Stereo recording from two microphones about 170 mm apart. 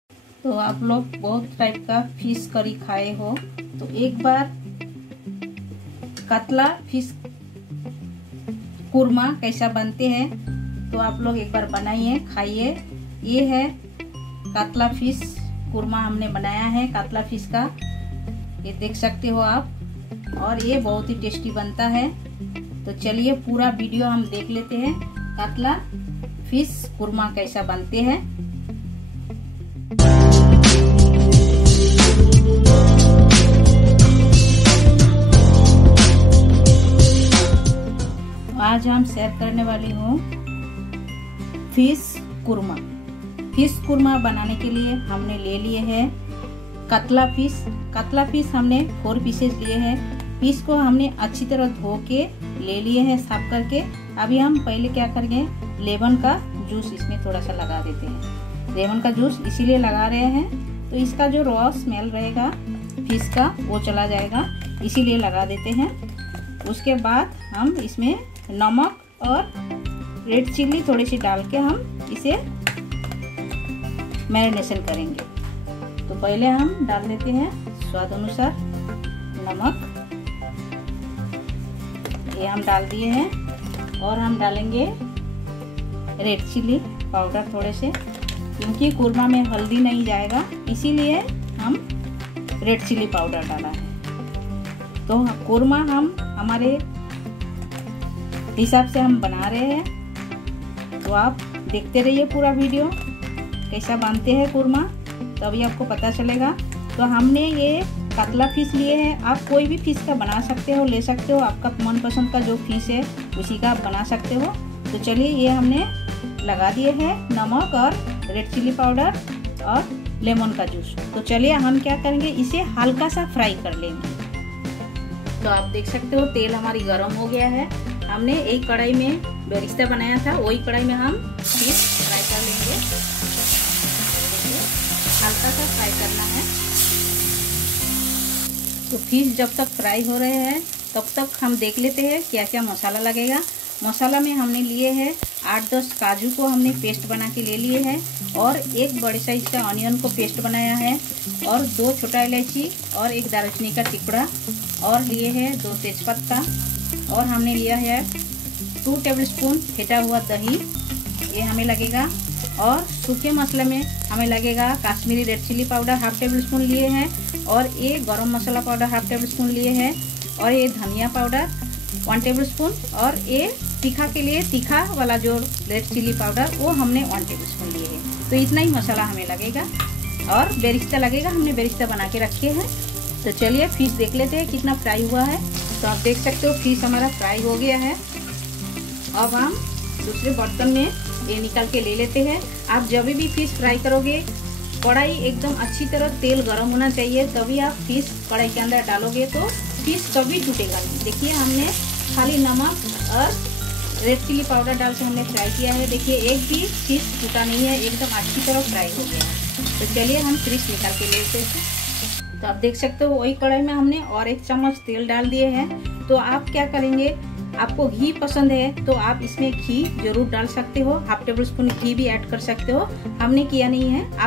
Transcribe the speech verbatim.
तो आप लोग बहुत टाइप का फिश करी खाए हो, तो एक बार कतला फिश कुरमा कैसा बनते हैं तो आप लोग एक बार बनाइए, खाइए। ये है कतला फिश कुरमा हमने बनाया है कतला फिश का, ये देख सकते हो आप, और ये बहुत ही टेस्टी बनता है। तो चलिए पूरा वीडियो हम देख लेते हैं कतला फिश कुरमा कैसा बनते हैं। आज हम शेयर करने वाली हूँ फिश कुरमा। फिश कुरमा बनाने के लिए हमने ले लिए हैं कतला फिश। कतला फिश हमने फोर पीसेस लिए हैं। फिश को हमने अच्छी तरह धो के ले लिए हैं साफ करके। अभी हम पहले क्या करेंगे, लेमन का जूस इसमें थोड़ा सा लगा देते हैं। लेमन का जूस इसीलिए लगा रहे हैं तो इसका जो रॉ स्मेल रहेगा फिश का वो चला जाएगा, इसीलिए लगा देते हैं। उसके बाद हम इसमें नमक और रेड चिल्ली थोड़ी सी डाल के हम इसे मैरिनेशन करेंगे। तो पहले हम डाल देते हैं स्वाद अनुसार नमक, ये हम डाल दिए हैं। और हम डालेंगे रेड चिल्ली पाउडर थोड़े से, क्योंकि कुरमा में हल्दी नहीं जाएगा इसीलिए हम रेड चिल्ली पाउडर डाला है। तो कुरमा हम हमारे हिसाब से हम बना रहे हैं, तो आप देखते रहिए पूरा वीडियो कैसा बनते हैं कुरमा, तो अभी आपको पता चलेगा। तो हमने ये कतला फिश लिए हैं, आप कोई भी फिश का बना सकते हो, ले सकते हो, आपका मनपसंद का जो फिश है उसी का आप बना सकते हो। तो चलिए ये हमने लगा दिए हैं नमक और रेड चिल्ली पाउडर और लेमन का जूस। तो चलिए हम क्या करेंगे, इसे हल्का सा फ्राई कर लेंगे। तो आप देख सकते हो तेल हमारी गर्म हो गया है। हमने एक कढ़ाई में बेरिस्ता बनाया था, वही कढ़ाई में हम फिश फ्राई कर लेंगे। हल्का सा फ्राई करना है। तो फिश जब तक फ्राई हो रहे हैं तब तक हम देख लेते हैं क्या क्या मसाला लगेगा। मसाला में हमने लिए हैं आठ दस काजू को हमने पेस्ट बना के ले लिए हैं, और एक बड़े साइज का ऑनियन को पेस्ट बनाया है, और दो छोटा इलायची और एक दालचीनी का टुकड़ा, और लिए हैं दो तेजपत्ता, और हमने लिया है टू टेबलस्पून फेटा हुआ दही, ये हमें लगेगा। और सूखे मसाले में हमें लगेगा Kashmiri red chilli powder half table spoon लिए हैं, और ये गरम मसाला पाउडर हाफ टेबल स्पून लिए हैं, और ये धनिया पाउडर वन टेबल स्पून, और ये तीखा के लिए तीखा वाला जो रेड चिल्ली पाउडर वो हमने वन टेबल स्पून लिए हैं। तो इतना ही मसाला हमें लगेगा, और बेरिस्ता लगेगा, हमने बेरिस्ता बना के रखे हैं। तो चलिए फिश देख लेते हैं कितना फ्राई हुआ है। तो आप देख सकते हो फिश हमारा फ्राई हो गया है। अब हम दूसरे बर्तन में ये निकाल के ले लेते हैं। आप जब भी फिश फ्राई करोगे कढ़ाई एकदम अच्छी तरह तेल गर्म होना चाहिए, तभी आप फिश कढ़ाई के अंदर डालोगे तो फिश कभी टूटेगा नहीं। देखिए हमने खाली नमक और रेड चिल्ली पाउडर डाल के हमने फ्राई किया है। देखिए एक भी फिश टूटा नहीं है, एकदम अच्छी तरह फ्राई हो गया है। तो चलिए हम फिश निकाल के लेते हैं। तो आप देख सकते हो वही कढ़ाई में हमने और एक चम्मच तेल डाल दिए हैं। तो आप क्या करेंगे, आपको घी पसंद है तो आप इसमें घी जरूर डाल सकते हो, हाफ टेबल स्पून घी भी ऐड कर सकते हो। हमने किया नहीं है, आप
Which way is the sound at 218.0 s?
55° left (ahead or behind).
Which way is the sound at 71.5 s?
Centre (ahead or behind).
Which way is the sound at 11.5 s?
60° left (ahead or behind).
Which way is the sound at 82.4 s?
45° left (ahead or behind).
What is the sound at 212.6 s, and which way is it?
Speech, 60° left (ahead or behind).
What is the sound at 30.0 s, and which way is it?
Music, centre (ahead or behind).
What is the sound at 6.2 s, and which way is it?
Speech, 60° left (ahead or behind).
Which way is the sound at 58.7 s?
50° left (ahead or behind).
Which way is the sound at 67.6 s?
45° left (ahead or behind).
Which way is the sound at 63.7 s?
45° left (ahead or behind).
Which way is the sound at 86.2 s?
45° left (ahead or behind).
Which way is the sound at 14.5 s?
65° left (ahead or behind).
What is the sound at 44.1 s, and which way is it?
Speech, 40° left (ahead or behind).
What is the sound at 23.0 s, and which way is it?
A woman's voice, 60° left (ahead or behind).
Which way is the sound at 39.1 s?
45° left (ahead or behind).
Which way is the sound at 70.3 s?
45° left (ahead or behind).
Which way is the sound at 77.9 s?
45° left (ahead or behind).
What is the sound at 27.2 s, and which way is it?
A woman's voice, 60° left (ahead or behind).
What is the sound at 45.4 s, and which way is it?
A woman's voice, 45° left (ahead or behind).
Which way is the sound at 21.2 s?
60° left (ahead or behind).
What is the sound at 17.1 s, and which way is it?
A woman's voice, 55° left (ahead or behind).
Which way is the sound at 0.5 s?
50° left (ahead or behind).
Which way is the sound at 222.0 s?
65° left (ahead or behind).